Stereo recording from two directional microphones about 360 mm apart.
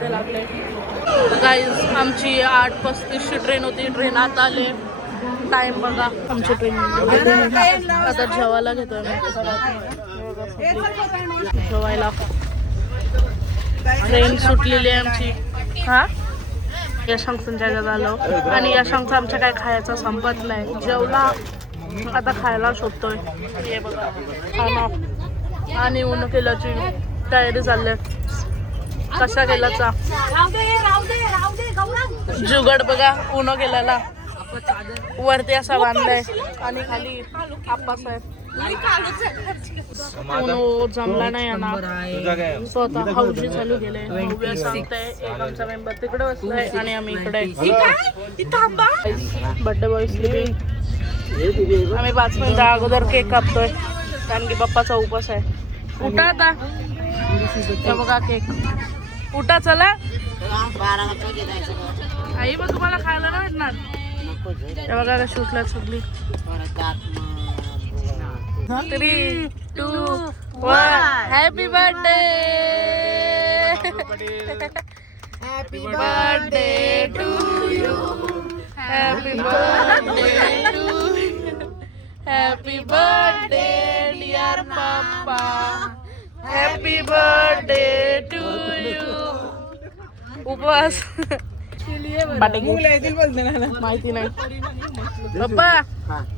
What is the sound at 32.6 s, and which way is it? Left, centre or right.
Speech, centre.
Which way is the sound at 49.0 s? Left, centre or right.
Centre.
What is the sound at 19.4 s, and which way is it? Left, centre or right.
Speech, centre.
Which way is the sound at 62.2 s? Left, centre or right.
Centre.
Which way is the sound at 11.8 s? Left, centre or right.
Centre.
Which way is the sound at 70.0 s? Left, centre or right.
Centre.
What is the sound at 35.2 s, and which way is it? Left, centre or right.
Speech, centre.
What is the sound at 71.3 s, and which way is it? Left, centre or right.
Speech, centre.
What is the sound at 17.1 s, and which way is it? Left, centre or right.
Speech, centre.